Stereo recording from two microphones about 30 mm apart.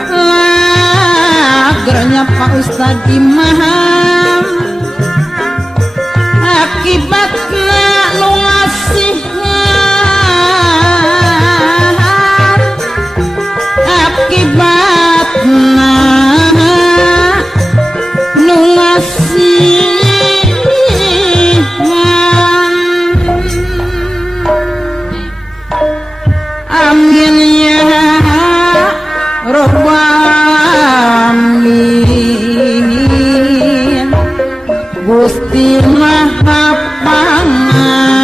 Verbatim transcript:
Agernya Pak Ustadz Imam akibatnya lu ngasih akibatnya nu ngasih amin ya Rabbal alamin Gusti Maha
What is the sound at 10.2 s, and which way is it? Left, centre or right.
Music, centre.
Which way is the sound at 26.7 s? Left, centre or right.
Centre.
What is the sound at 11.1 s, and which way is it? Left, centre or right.
Music, centre.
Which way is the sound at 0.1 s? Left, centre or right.
Centre.